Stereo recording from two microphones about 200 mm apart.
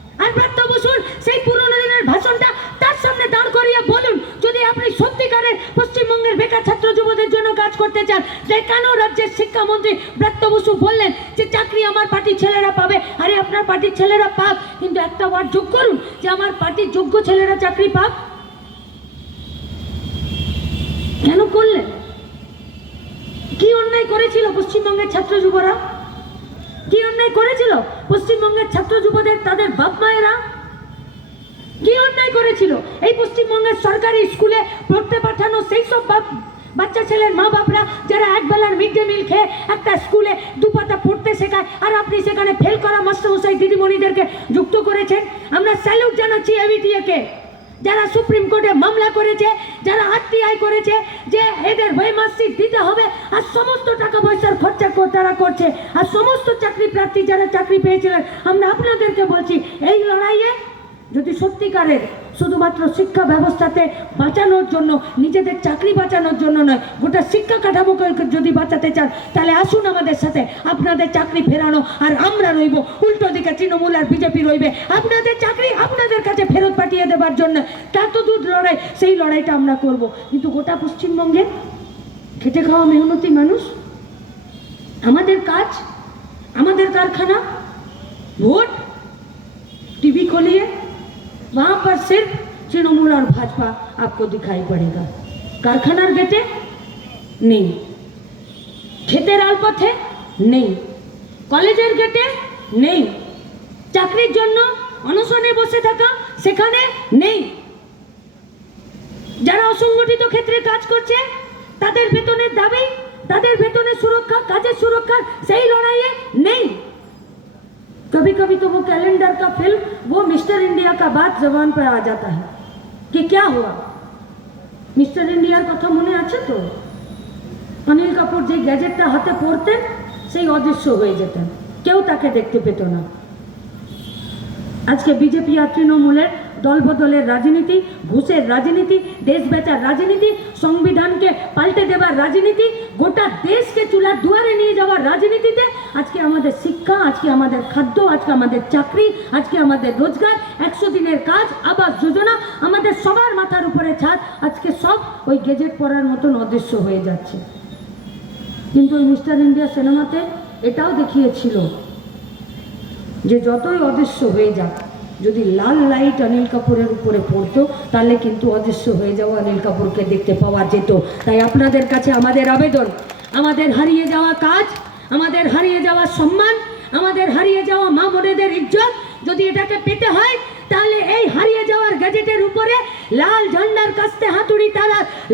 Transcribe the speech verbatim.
আর ব্রাত্য বসুন সেই পুরনো দিনের ভাষণটা তার সামনে দাঁড় করিয়ে বলুন, যদি আপনি সত্যিকারের পশ্চিমবঙ্গের বেকার ছাত্র যুবদের জন্য কাজ করতে চান, যে কেন রাজ্যের শিক্ষামন্ত্রী ব্রাত্য বসু বললেন যে চাকরি আমার পার্টির ছেলেরা পাবে। আরে আপনার পার্টির ছেলেরা পাক, কিন্তু একটা বার যোগ করুন যে আমার পার্টির যোগ্য ছেলেরা চাকরি পাক। কেন করলেন? কি অন্যায় করেছিল পশ্চিমবঙ্গের ছাত্র যুবরা? কি অন্যায় করেছিল পশ্চিমবঙ্গের ছাত্র যুবদের তাদের বাপ মায়েরা? কি অন্যায় করেছিল এই পশ্চিমবঙ্গের সরকারি স্কুলে পড়তে পাঠানো সেই সব বাপ বাচ্চা ছেলের মা বাপরা যারা এক বেলার মিড ডে মিল খেয়ে একটা স্কুলে দুপাতা পড়তে শেখায়, আর আপনি সেখানে ফেল করা মাস্টারমশাই দিদিমণিদেরকে যুক্ত করেছেন। আমরা স্যালুট জানাচ্ছি এবিটিএকে, যারা সুপ্রিম কোর্টে মামলা করেছে, যারা আরটিআই করেছে যে এদের ওয়ে মার্কশিট দিতে হবে, আর সমস্ত টাকা পয়সার খরচা তারা করছে, আর সমস্ত চাকরি প্রার্থী যারা চাকরি পেয়েছিলেন, আমরা আপনাদেরকে বলছি এই লড়াইয়ে যদি সত্যিকারের শুধুমাত্র শিক্ষা ব্যবস্থাতে বাঁচানোর জন্য, নিজেদের চাকরি বাঁচানোর জন্য নয়, গোটা শিক্ষা কাঠামোকে যদি বাঁচাতে চান, তাহলে আসুন আমাদের সাথে আপনাদের চাকরি ফেরানো, আর আমরা রইব উল্টো দিকে, তৃণমূল আর বিজেপি রইবে আপনাদের চাকরি আপনাদের কাছে ফেরত পাঠিয়ে দেওয়ার জন্য। তার তো দূর লড়াই, সেই লড়াইটা আমরা করব। কিন্তু গোটা পশ্চিমবঙ্গে খেটে খাওয়া মেহনতি মানুষ, আমাদের কাজ, আমাদের কারখানা, ভোট टीवी खोलिए, वहाँ पर सिर्फ तृणमूल और भाजपा आपको दिखाई पड़ेगा। कारखानार गेटे नहीं, खेतेर आलपथे नहीं, कॉलेजेर गेटे नहीं, चाकरिर जन्य अनशने बसे थाका सेखाने नहीं, যারা অসংগঠিত ক্ষেত্রে কাজ করছে তাদের বেতনের দাবি, তাদের বেতনের সুরক্ষা, কাজের সুরক্ষা সেই লড়াইয়ে নেই। कभी कभी तो वो कैलेंडर का फिल्म, वो मिस्टर इंडिया का बात जबान पर आ जाता है कि क्या हुआ। मिस्टर इंडियार कथा मने आछे तो अनिल कपूर जे गैजेटटा हाथे पड़तेन सेई अदृश्य हये जेतेन, केउ ताके देखते पेत ना। आजके बीजेपी और तृणमूलेर दलबदलेर राजनीति, घुषेर राजनीति, देश बेचार राजनीति, संविधान के पाल्टे देवार राजनीति, गोटा देश के चूलार दुआरे निये जावार राजनीतिते आजके आमादेर शिक्षा, आजके आमादेर खाद्य, आजके आमादेर चाकरी, आजके आमादेर रोजगार, एकशो दिनेर काज, आवास योजना, आमादेर सबार माथार उपरे छाद, आजके सब ओई गेजेट पड़ार मतन अदृश्य हये जाच्छे। किन्तु ओई मिस्टर इंडिया सिनेमाते एटाओ देखिएछिलो जे যতই অদৃশ্য হয়ে যাক, যদি লাল লাইট অনিল কাপুরের উপরে পড়তো তাহলে কিন্তু অদৃশ্য হয়ে যাওয়া অনিল কাপুরকে দেখতে পাওয়া যেত। তাই আপনাদের কাছে আমাদের আবেদন, আমাদের হারিয়ে যাওয়া কাজ, আমাদের হারিয়ে যাওয়া সম্মান, আমাদের হারিয়ে যাওয়া মা বোনেদের ইজ্জত যদি এটাকে পেতে হয়, তাহলে এই হারিয়ে যাওয়ার গ্যাজেটের উপরে লাল ঝান্ডার কাস্তে হাতুড়ি তারা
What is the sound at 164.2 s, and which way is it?
A woman's voice, 45° left (ahead or behind).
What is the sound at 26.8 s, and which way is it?
A man's voice, 60° left (ahead or behind).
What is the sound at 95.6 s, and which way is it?
A woman's voice, 55° left (ahead or behind).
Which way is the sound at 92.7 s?
55° left (ahead or behind).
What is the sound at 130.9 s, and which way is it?
A woman's voice, 60° left (ahead or behind).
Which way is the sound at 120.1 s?
60° left (ahead or behind).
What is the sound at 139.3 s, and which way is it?
A woman's voice, 60° left (ahead or behind).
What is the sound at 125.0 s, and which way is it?
A woman's voice, 60° left (ahead or behind).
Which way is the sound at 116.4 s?
60° left (ahead or behind).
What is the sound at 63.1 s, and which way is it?
A man's voice, 55° left (ahead or behind).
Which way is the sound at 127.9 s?
60° left (ahead or behind).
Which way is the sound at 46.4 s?
60° left (ahead or behind).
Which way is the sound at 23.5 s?
55° left (ahead or behind).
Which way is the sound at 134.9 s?
60° left (ahead or behind).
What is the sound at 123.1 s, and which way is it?
A woman's voice, 60° left (ahead or behind).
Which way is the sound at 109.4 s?
55° left (ahead or behind).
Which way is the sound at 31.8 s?
55° left (ahead or behind).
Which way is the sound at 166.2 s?
50° left (ahead or behind).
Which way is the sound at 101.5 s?
55° left (ahead or behind).